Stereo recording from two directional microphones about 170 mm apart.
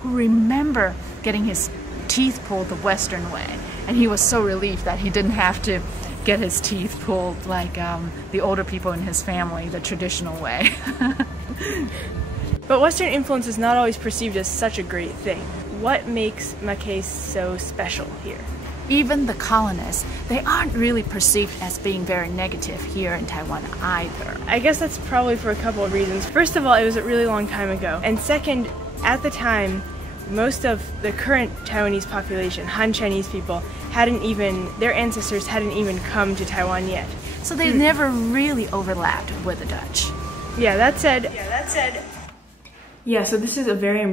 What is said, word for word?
who remember getting his teeth pulled the Western way, and he was so relieved that he didn't have to get his teeth pulled like um, the older people in his family, the traditional way. But Western influence is not always perceived as such a great thing. What makes Mackay so special here? Even the colonists, they aren't really perceived as being very negative here in Taiwan either. I guess that's probably for a couple of reasons. First of all, it was a really long time ago. And second, at the time, most of the current Taiwanese population, Han Chinese people, hadn't even, their ancestors hadn't even come to Taiwan yet. So they mm. never really overlapped with the Dutch. Yeah, that said, yeah, that said, yeah, so this is a very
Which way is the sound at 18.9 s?
20° left (ahead or behind).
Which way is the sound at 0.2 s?
15° left (ahead or behind).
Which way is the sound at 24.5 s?
5° right (ahead or behind).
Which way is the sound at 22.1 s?
15° left (ahead or behind).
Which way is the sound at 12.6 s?
5° right (ahead or behind).